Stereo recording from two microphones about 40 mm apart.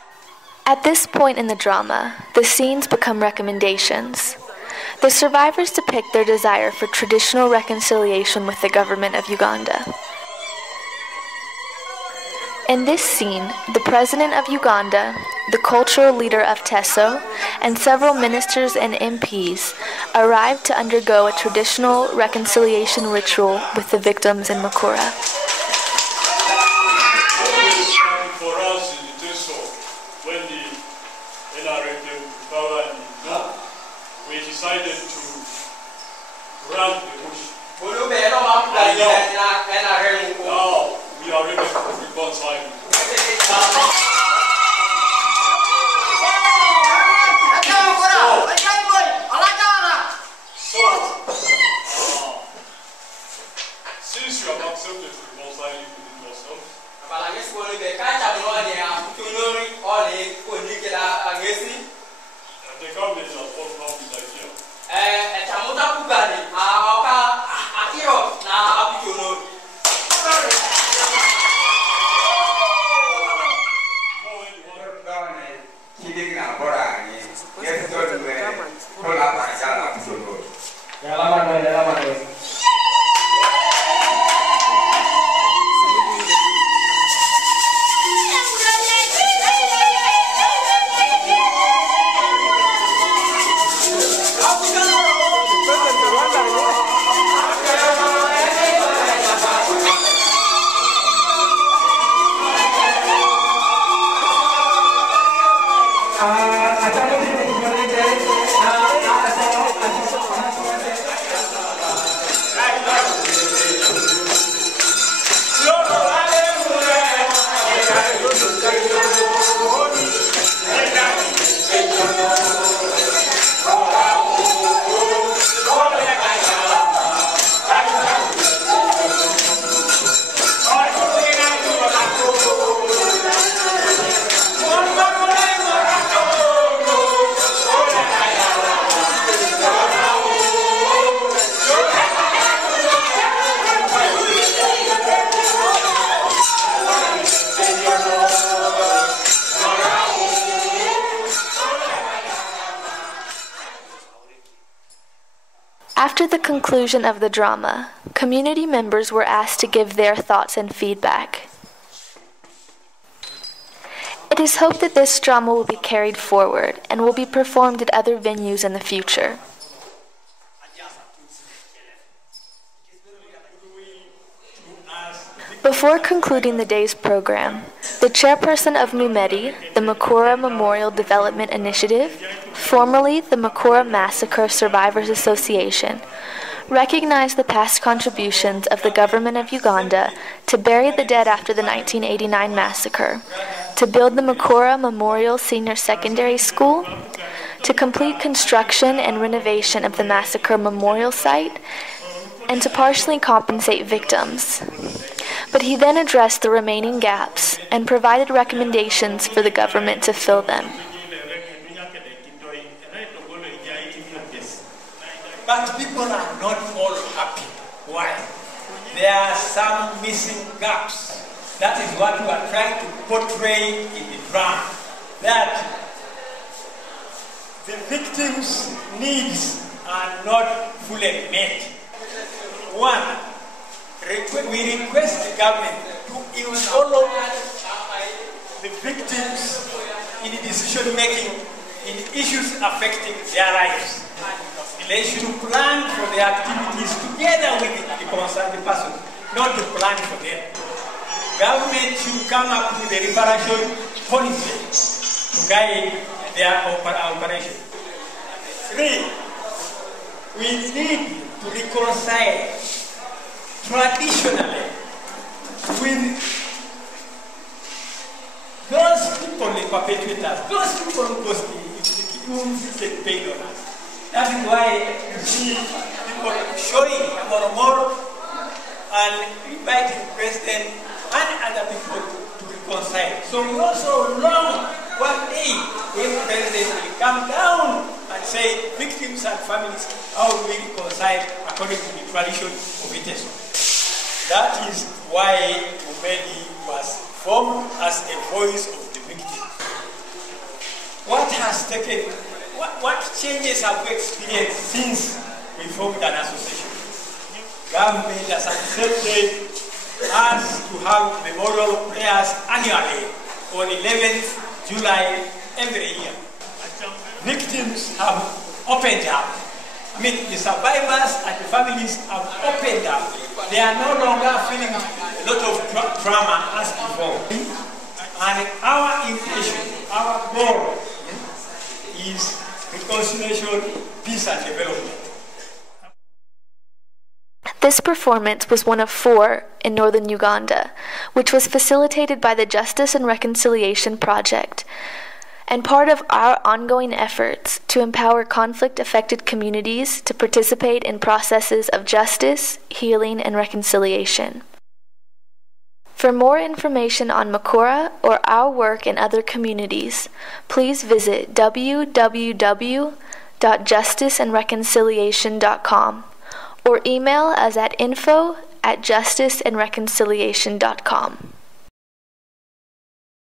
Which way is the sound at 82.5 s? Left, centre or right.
Centre.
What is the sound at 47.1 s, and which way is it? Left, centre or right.
Clapping, centre.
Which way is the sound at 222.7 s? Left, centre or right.
Centre.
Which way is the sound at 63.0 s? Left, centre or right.
Centre.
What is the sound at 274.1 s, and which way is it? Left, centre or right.
A man's voice, centre.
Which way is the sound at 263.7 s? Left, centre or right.
Centre.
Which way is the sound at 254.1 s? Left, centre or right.
Centre.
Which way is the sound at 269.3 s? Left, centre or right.
Centre.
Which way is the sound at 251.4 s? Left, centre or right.
Centre.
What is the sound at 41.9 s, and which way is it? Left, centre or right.
Door, centre.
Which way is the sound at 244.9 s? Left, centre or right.
Centre.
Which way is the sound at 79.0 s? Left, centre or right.
Centre.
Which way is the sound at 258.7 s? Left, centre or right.
Centre.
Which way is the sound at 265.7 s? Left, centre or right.
Left.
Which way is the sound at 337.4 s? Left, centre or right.
Centre.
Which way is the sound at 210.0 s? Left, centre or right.
Centre.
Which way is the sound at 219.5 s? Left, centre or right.
Centre.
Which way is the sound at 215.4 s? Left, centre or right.
Centre.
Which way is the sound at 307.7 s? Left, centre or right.
Centre.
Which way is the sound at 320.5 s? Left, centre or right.
Centre.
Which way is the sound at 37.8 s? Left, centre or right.
Centre.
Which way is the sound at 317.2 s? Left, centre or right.
Centre.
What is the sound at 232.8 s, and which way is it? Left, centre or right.
A man's voice, centre.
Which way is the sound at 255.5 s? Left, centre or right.
Centre.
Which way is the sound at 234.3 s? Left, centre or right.
Centre.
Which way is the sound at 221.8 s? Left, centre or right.
Centre.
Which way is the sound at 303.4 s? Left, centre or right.
Centre.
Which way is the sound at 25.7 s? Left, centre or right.
Centre.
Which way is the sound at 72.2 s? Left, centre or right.
Centre.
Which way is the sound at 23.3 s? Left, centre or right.
Centre.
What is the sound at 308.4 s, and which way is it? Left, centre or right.
A man's voice, centre.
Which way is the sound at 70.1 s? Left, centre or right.
Centre.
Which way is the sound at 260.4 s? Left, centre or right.
Centre.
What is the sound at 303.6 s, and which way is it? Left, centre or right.
A man's voice, centre.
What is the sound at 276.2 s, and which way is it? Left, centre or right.
Speech, centre.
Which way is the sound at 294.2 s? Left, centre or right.
Centre.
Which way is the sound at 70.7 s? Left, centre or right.
Centre.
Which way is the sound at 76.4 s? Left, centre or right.
Centre.